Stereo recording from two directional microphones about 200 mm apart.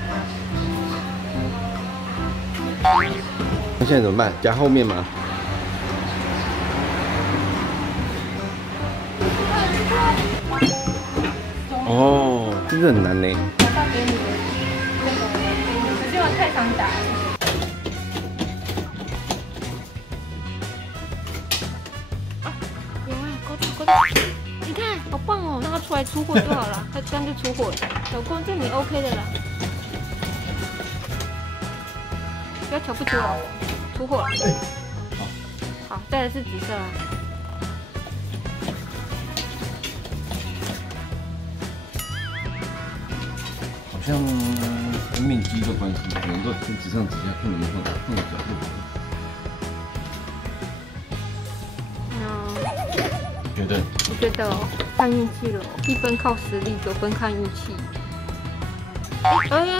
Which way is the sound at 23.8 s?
Centre (ahead or behind).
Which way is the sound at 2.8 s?
Centre (ahead or behind).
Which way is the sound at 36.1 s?
5° right (ahead or behind).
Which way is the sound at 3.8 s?
20° right (ahead or behind).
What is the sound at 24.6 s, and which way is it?
Speech, 5° right (ahead or behind).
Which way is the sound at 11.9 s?
5° right (ahead or behind).